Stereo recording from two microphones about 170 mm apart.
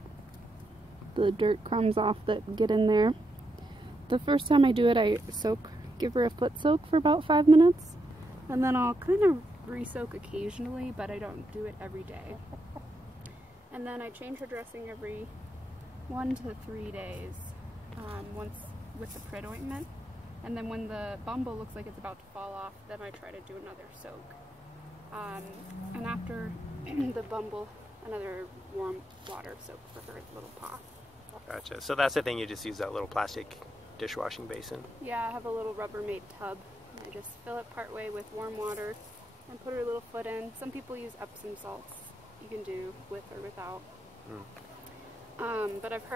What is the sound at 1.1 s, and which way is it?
Speech, 30° right (ahead or behind).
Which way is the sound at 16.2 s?
5° right (ahead or behind).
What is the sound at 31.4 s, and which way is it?
Speech, centre (ahead or behind).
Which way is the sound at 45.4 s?
10° right (ahead or behind).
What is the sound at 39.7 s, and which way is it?
Speech, 10° right (ahead or behind).